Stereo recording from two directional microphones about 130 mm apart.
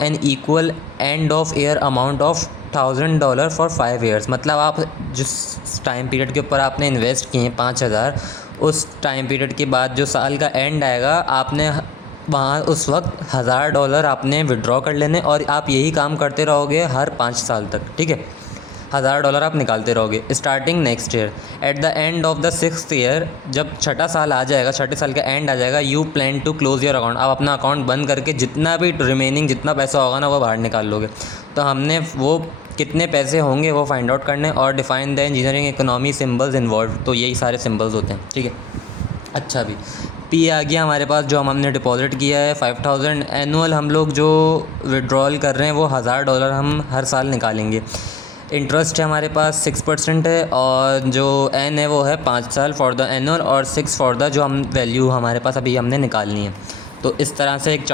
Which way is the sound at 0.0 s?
25° left (ahead or behind).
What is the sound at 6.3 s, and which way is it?
Speech, 25° left (ahead or behind).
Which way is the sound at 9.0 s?
40° left (ahead or behind).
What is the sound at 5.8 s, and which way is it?
Speech, 50° left (ahead or behind).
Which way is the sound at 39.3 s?
35° left (ahead or behind).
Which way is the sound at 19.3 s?
30° left (ahead or behind).